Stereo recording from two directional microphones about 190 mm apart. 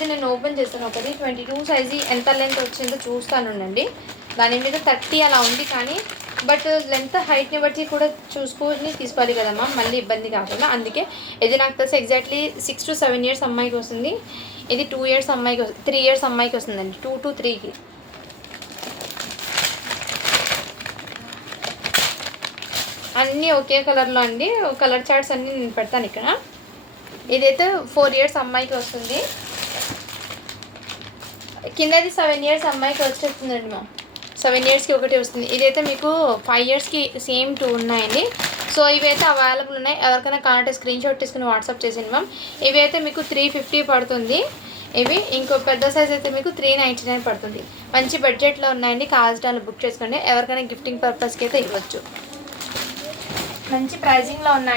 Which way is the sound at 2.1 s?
25° left (ahead or behind).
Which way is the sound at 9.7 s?
25° left (ahead or behind).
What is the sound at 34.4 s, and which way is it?
A woman's voice, 25° left (ahead or behind).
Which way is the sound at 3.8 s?
20° left (ahead or behind).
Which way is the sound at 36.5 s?
25° left (ahead or behind).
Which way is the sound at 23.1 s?
25° left (ahead or behind).